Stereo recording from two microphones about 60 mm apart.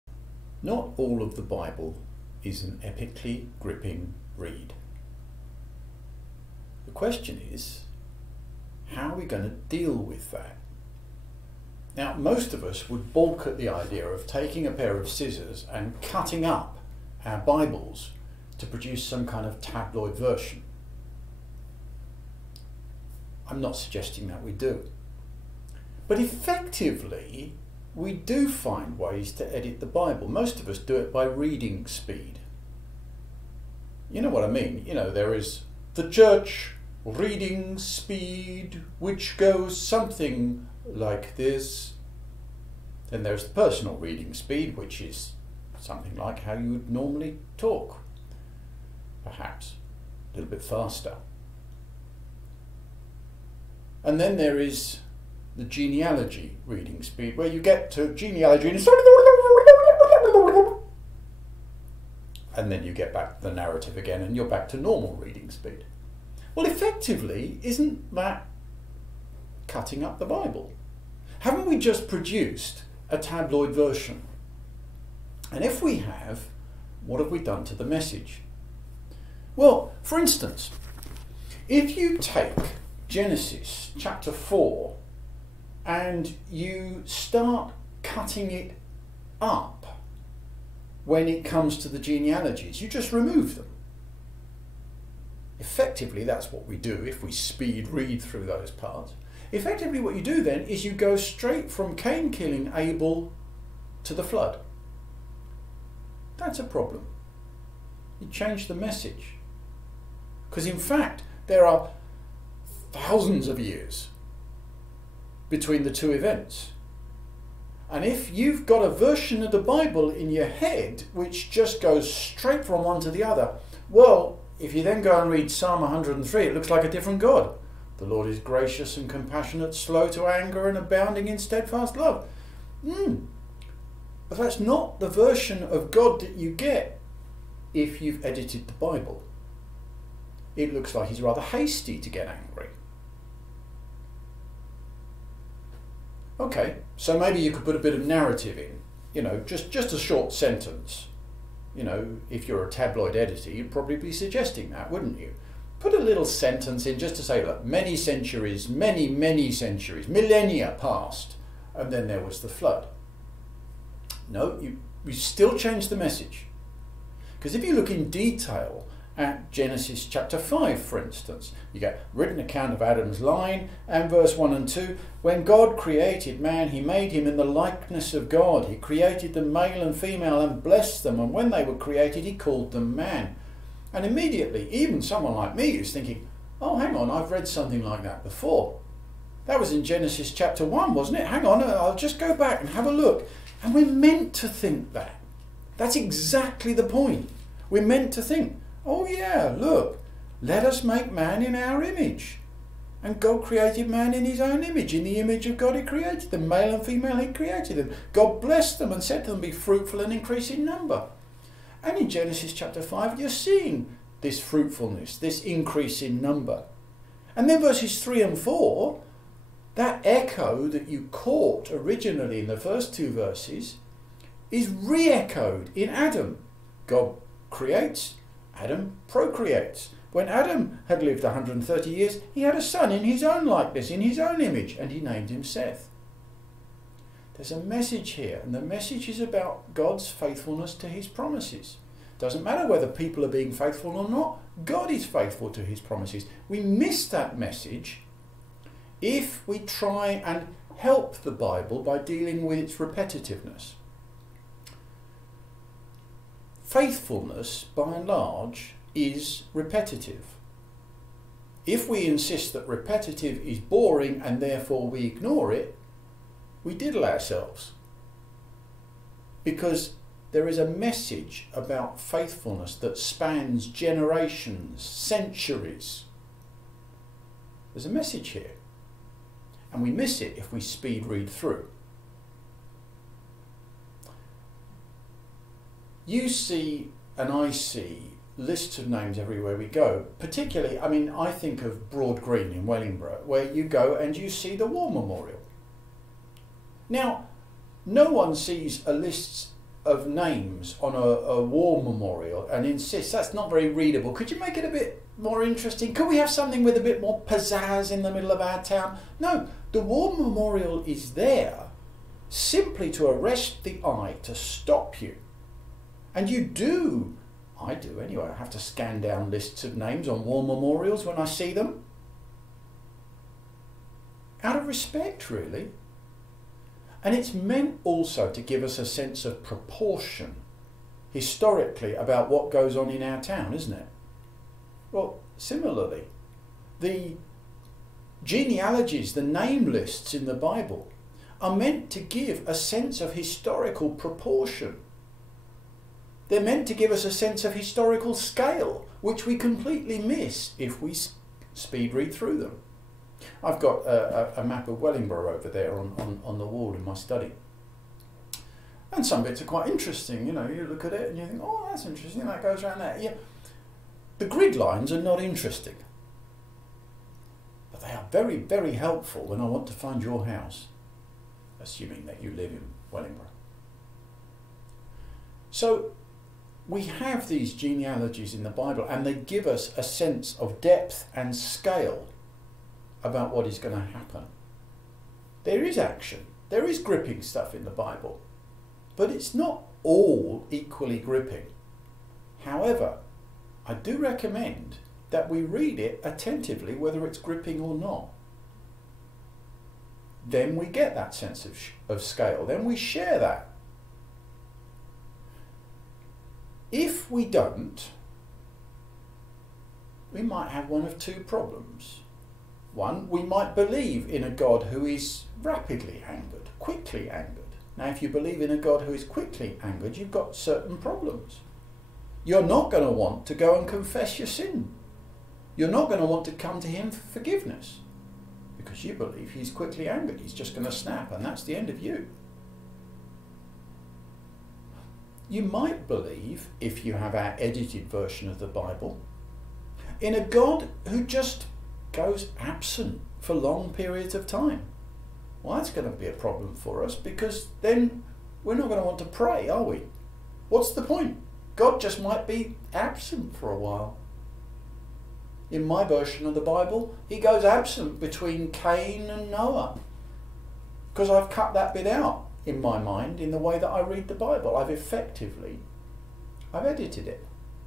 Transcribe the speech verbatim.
Not all of the Bible is an epically gripping read. The question is, how are we going to deal with that? Now, most of us would balk at the idea of taking a pair of scissors and cutting up our Bibles to produce some kind of tabloid version. I'm not suggesting that we do. But effectively, we do find ways to edit the Bible. Most of us do it by reading speed. You know what I mean? You know, there is the church reading speed, which goes something like this. Then there's the personal reading speed, which is something like how you would normally talk. Perhaps a little bit faster. And then there is the genealogy reading speed, where you get to genealogy and and then you get back to the narrative again and you're back to normal reading speed. Well, effectively, isn't that cutting up the Bible? Haven't we just produced a tabloid version? And if we have, what have we done to the message? Well, for instance, if you take Genesis chapter four and you start cutting it up when it comes to the genealogies, you just remove them. Effectively, that's what we do if we speed read through those parts. Effectively, what you do then is you go straight from Cain killing Abel to the flood. That's a problem. You change the message. Because in fact, there are thousands of years between the two events. And if you've got a version of the Bible in your head which just goes straight from one to the other, well, if you then go and read Psalm one hundred and three, it looks like a different God. The Lord is gracious and compassionate, slow to anger and abounding in steadfast love. Mm. But that's not the version of God that you get if you've edited the Bible. It looks like he's rather hasty to get angry. Okay, so maybe you could put a bit of narrative in, you know, just, just a short sentence. You know, if you're a tabloid editor, you'd probably be suggesting that, wouldn't you? Put a little sentence in just to say, look, many centuries, many, many centuries, millennia passed, and then there was the flood. No, you, you still change the message. Because if you look in detail at Genesis chapter five, for instance, you get written account of Adam's line, and verse one and two, when God created man, he made him in the likeness of God. He created them male and female and blessed them, and when they were created, he called them man. And immediately, even someone like me is thinking, oh, hang on, I've read something like that before. That was in Genesis chapter one, wasn't it? Hang on, I'll just go back and have a look. And we're meant to think that. That's exactly the point. We're meant to think, oh yeah, look, let us make man in our image. And God created man in his own image. In the image of God he created them. Male and female he created them. God blessed them and said to them, be fruitful and increase in number. And in Genesis chapter five, you're seeing this fruitfulness, this increase in number. And then verses three and four, that echo that you caught originally in the first two verses is re-echoed in Adam. God creates, Adam procreates. When Adam had lived one hundred and thirty years, he had a son in his own likeness, in his own image, and he named him Seth. There's a message here, and the message is about God's faithfulness to his promises. Doesn't matter whether people are being faithful or not, God is faithful to his promises. We miss that message if we try and help the Bible by dealing with its repetitiveness. Faithfulness, by and large, is repetitive. If we insist that repetitive is boring and therefore we ignore it, we diddle ourselves. Because there is a message about faithfulness that spans generations, centuries. There's a message here. And we miss it if we speed read through. You see, and I see, lists of names everywhere we go. Particularly, I mean, I think of Broad Green in Wellingborough, where you go and you see the War Memorial. Now, no one sees a list of names on a, a war memorial and insists that's not very readable. Could you make it a bit more interesting? Could we have something with a bit more pizzazz in the middle of our town? No, the war memorial is there simply to arrest the eye, to stop you. And you do, I do anyway, I have to scan down lists of names on war memorials when I see them. Out of respect, really. And it's meant also to give us a sense of proportion, historically, about what goes on in our town, isn't it? Well, similarly, the genealogies, the name lists in the Bible, are meant to give a sense of historical proportion. They're meant to give us a sense of historical scale, which we completely miss if we speed read through them. I've got a, a, a map of Wellingborough over there on, on, on the wall in my study. And some bits are quite interesting, you know, you look at it and you think, oh, that's interesting, that goes around there. Yeah. The grid lines are not interesting. But they are very, very helpful when I want to find your house, assuming that you live in Wellingborough. So, we have these genealogies in the Bible and they give us a sense of depth and scale about what is going to happen. There is action, there is gripping stuff in the Bible, but it's not all equally gripping. However, I do recommend that we read it attentively, whether it's gripping or not. Then we get that sense of, of scale, then we share that. If we don't, we might have one of two problems. One, we might believe in a God who is rapidly angered, quickly angered. Now, if you believe in a God who is quickly angered, you've got certain problems. You're not going to want to go and confess your sin. You're not going to want to come to him for forgiveness because you believe he's quickly angered. He's just going to snap and that's the end of you. You might believe, if you have our edited version of the Bible, in a God who just goes absent for long periods of time. Well, that's going to be a problem for us because then we're not going to want to pray, are we? What's the point? God just might be absent for a while. In my version of the Bible, he goes absent between Cain and Noah because I've cut that bit out in my mind in the way that I read the Bible. I've effectively, I've edited it.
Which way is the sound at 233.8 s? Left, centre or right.
Centre.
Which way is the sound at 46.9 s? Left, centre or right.
Centre.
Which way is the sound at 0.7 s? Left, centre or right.
Centre.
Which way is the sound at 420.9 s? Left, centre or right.
Centre.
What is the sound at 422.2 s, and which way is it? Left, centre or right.
Speech, centre.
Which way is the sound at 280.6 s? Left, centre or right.
Centre.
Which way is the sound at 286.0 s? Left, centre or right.
Centre.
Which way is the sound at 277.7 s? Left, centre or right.
Centre.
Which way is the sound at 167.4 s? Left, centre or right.
Centre.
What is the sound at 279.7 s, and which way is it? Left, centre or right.
Speech, centre.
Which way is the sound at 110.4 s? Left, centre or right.
Centre.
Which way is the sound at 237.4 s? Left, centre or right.
Centre.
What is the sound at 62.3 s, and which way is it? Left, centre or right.
Speech, centre.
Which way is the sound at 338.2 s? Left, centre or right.
Centre.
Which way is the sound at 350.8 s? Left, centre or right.
Centre.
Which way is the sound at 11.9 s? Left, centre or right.
Centre.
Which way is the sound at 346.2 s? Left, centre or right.
Centre.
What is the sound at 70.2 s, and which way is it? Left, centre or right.
Speech, centre.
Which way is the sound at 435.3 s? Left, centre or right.
Centre.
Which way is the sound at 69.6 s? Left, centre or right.
Centre.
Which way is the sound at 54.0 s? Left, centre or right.
Centre.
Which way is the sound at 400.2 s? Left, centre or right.
Centre.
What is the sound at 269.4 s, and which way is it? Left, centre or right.
Speech, centre.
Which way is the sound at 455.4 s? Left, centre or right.
Centre.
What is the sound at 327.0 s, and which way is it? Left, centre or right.
Speech, centre.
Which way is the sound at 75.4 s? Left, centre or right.
Centre.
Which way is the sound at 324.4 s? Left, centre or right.
Centre.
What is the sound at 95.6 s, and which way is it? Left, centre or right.
Speech, centre.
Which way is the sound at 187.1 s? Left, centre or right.
Centre.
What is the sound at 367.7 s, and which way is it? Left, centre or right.
Speech, centre.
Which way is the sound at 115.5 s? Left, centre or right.
Centre.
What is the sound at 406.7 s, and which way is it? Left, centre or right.
Speech, centre.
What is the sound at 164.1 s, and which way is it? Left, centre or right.
Speech, centre.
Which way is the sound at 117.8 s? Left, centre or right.
Centre.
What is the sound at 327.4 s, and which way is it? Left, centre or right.
Speech, centre.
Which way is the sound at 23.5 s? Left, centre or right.
Centre.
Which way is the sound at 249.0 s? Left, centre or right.
Centre.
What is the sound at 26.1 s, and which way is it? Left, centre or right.
Speech, centre.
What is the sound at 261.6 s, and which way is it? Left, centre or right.
Speech, centre.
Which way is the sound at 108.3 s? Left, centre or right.
Centre.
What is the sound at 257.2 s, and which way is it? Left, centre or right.
Speech, centre.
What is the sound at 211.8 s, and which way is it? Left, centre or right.
Speech, centre.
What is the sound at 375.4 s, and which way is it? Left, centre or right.
Speech, centre.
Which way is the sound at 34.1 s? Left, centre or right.
Centre.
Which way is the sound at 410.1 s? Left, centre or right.
Centre.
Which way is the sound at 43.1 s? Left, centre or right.
Centre.